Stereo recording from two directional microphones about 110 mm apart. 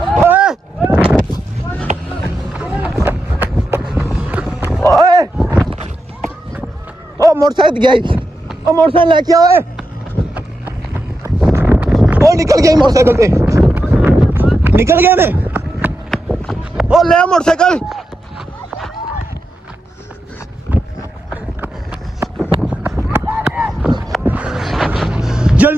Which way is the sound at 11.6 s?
15° right (ahead or behind).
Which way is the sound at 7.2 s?
30° right (ahead or behind).